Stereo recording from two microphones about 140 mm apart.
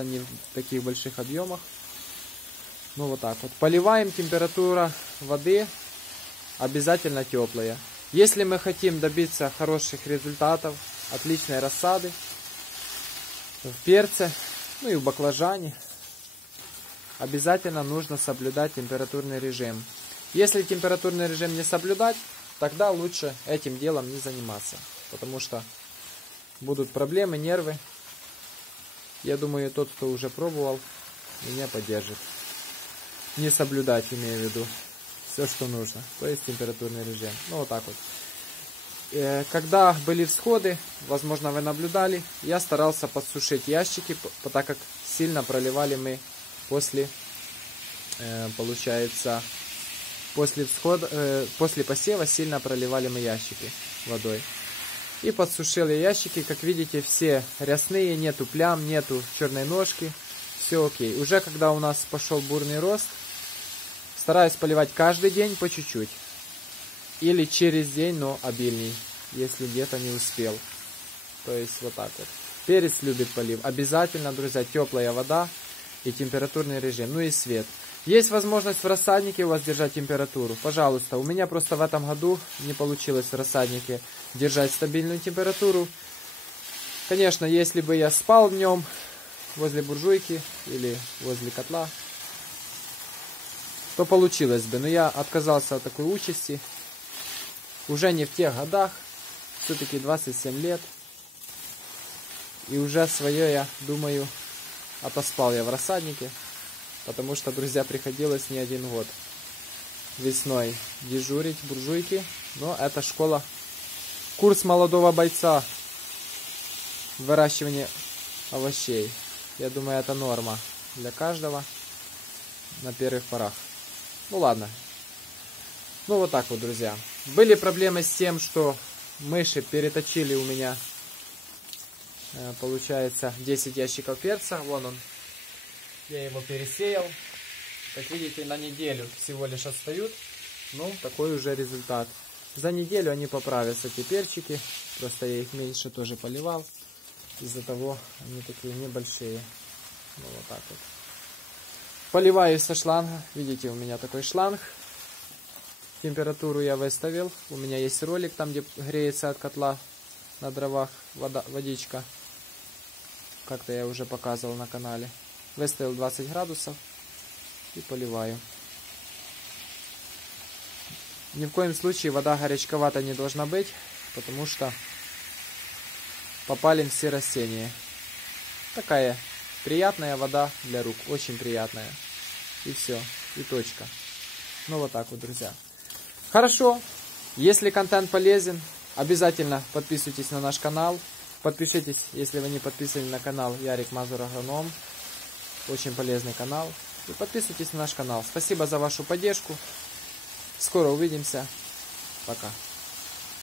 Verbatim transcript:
Не в таких больших объемах. Ну вот так вот. Поливаем, температура воды обязательно теплая. Если мы хотим добиться хороших результатов, отличной рассады в перце, ну и в баклажане, обязательно нужно соблюдать температурный режим. Если температурный режим не соблюдать, тогда лучше этим делом не заниматься, потому что будут проблемы, нервы. Я думаю, тот, кто уже пробовал, меня поддержит. Не соблюдать, имею в виду, все, что нужно. То есть температурный режим. Ну, вот так вот. Когда были всходы, возможно, вы наблюдали, я старался подсушить ящики, так как сильно проливали мы после, получается, после всхода, после посева сильно проливали мы ящики водой. И подсушил я ящики, как видите, все рясные, нету плям, нету черной ножки, все окей. Уже когда у нас пошел бурный рост, стараюсь поливать каждый день по чуть-чуть. Или через день, но обильней, если где-то не успел. То есть вот так вот. Перец любит полив. Обязательно, друзья, теплая вода и температурный режим, ну и свет. Есть возможность в рассаднике у вас держать температуру? Пожалуйста. У меня просто в этом году не получилось в рассаднике держать стабильную температуру. Конечно, если бы я спал днем возле буржуйки или возле котла, то получилось бы. Но я отказался от такой участи. Уже не в тех годах. Все-таки двадцать семь лет. И уже свое, я думаю, отоспал я в рассаднике. Потому что, друзья, приходилось не один год весной дежурить буржуйки. Но это школа, курс молодого бойца, выращивание овощей. Я думаю, это норма для каждого на первых порах. Ну ладно. Ну вот так вот, друзья. Были проблемы с тем, что мыши переточили у меня, получается, десять ящиков перца. Вон он. Я его пересеял. Как видите, на неделю всего лишь отстают. Ну, такой уже результат. За неделю они поправятся, эти перчики. Просто я их меньше тоже поливал. Из-за того они такие небольшие. Ну, вот так вот. Поливаю со шланга. Видите, у меня такой шланг. Температуру я выставил. У меня есть ролик, там где греется от котла на дровах вода, водичка. Как-то я уже показывал на канале. Выставил двадцать градусов и поливаю. Ни в коем случае вода горячковата не должна быть, потому что попалим все растения. Такая приятная вода для рук, очень приятная. И все, и точка. Ну вот так вот, друзья. Хорошо, если контент полезен, обязательно подписывайтесь на наш канал. Подпишитесь, если вы не подписаны на канал Ярик Мазур Агроном. Очень полезный канал. И подписывайтесь на наш канал. Спасибо за вашу поддержку. Скоро увидимся. Пока.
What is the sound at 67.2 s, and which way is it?
Speech, 10° left (ahead or behind).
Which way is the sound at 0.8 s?
10° left (ahead or behind).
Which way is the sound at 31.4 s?
25° left (ahead or behind).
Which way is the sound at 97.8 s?
5° left (ahead or behind).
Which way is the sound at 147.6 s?
15° left (ahead or behind).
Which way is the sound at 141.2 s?
15° left (ahead or behind).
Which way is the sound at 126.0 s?
5° right (ahead or behind).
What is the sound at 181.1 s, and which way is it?
Speech, 5° left (ahead or behind).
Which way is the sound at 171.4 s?
Centre (ahead or behind).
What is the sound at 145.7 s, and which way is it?
Speech, 35° left (ahead or behind).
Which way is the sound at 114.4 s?
Centre (ahead or behind).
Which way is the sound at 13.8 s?
10° left (ahead or behind).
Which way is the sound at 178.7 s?
Centre (ahead or behind).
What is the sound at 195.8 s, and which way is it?
Speech, 5° left (ahead or behind).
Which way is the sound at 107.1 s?
5° right (ahead or behind).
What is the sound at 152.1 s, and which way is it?
Speech, 15° left (ahead or behind).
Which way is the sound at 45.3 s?
5° left (ahead or behind).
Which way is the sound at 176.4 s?
5° left (ahead or behind).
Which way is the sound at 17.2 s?
10° left (ahead or behind).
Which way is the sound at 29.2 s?
Centre (ahead or behind).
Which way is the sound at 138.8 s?
10° right (ahead or behind).